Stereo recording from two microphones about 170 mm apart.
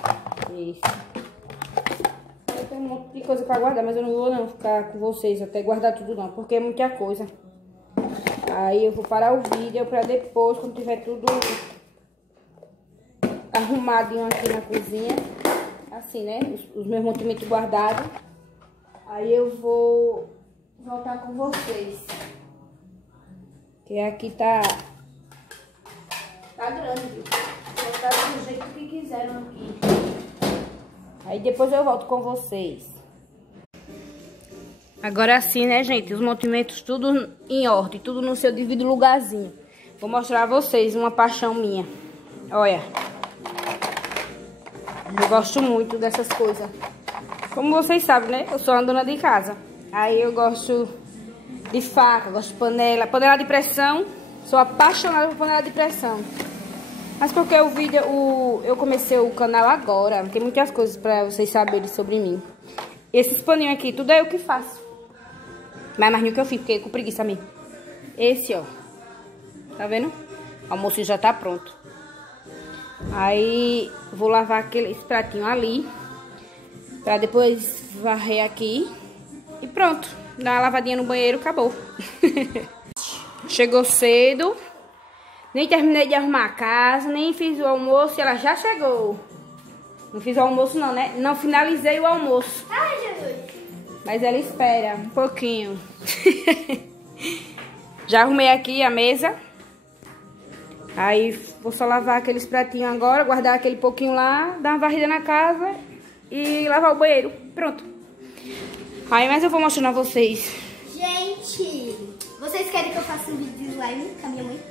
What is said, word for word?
Isso. Aí tem um monte de coisa pra guardar, mas eu não vou não ficar com vocês até guardar tudo não, porque é muita coisa. Aí eu vou parar o vídeo pra depois, quando tiver tudo arrumadinho aqui na cozinha, assim, né, os, os meus mantimentos guardados, aí eu vou voltar com vocês. Que aqui tá, tá grande, viu? Vou botar do jeito que quiseram aqui. Aí depois eu volto com vocês. Agora sim, né, gente, os mantimentos tudo em ordem, tudo no seu devido lugarzinho. Vou mostrar a vocês uma paixão minha. Olha. Eu gosto muito dessas coisas. Como vocês sabem, né? Eu sou uma dona de casa. Aí eu gosto de faca, gosto de panela. Panela de pressão. Sou apaixonada por panela de pressão. Mas porque o vídeo, o, eu comecei o canal agora. Tem muitas coisas pra vocês saberem sobre mim. Esses paninhos aqui, tudo é eu que faço. Mas mais nenhum que eu fiz, porque é com preguiça mesmo. Esse, ó. Tá vendo? O almoço já tá pronto. Aí vou lavar aquele pratinho ali, pra depois varrer aqui. E pronto, dá uma lavadinha no banheiro, acabou. Chegou cedo. Nem terminei de arrumar a casa, nem fiz o almoço e ela já chegou. Não fiz o almoço não, né? Não finalizei o almoço. Ai, Jesus. Mas ela espera um pouquinho. Já arrumei aqui a mesa. Aí vou só lavar aqueles pratinhos agora, guardar aquele pouquinho lá, dar uma varrida na casa e lavar o banheiro. Pronto. Aí, mas eu vou mostrar a vocês. Gente, vocês querem que eu faça um vídeo de slime com a minha mãe?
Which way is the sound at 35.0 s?
5° left (ahead or behind).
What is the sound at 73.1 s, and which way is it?
A woman's voice, 10° left (ahead or behind).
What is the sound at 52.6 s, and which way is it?
A woman's voice, 15° left (ahead or behind).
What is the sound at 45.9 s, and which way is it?
Chopping, 15° left (ahead or behind).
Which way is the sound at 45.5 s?
5° left (ahead or behind).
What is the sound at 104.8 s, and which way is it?
A woman's voice, centre (ahead or behind).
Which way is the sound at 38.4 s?
20° left (ahead or behind).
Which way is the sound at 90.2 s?
5° left (ahead or behind).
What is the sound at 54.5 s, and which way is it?
A woman's voice, 25° left (ahead or behind).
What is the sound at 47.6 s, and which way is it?
A woman's voice, 10° left (ahead or behind).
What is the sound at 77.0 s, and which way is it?
Speech, 10° right (ahead or behind).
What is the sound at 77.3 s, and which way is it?
A woman's voice, 25° right (ahead or behind).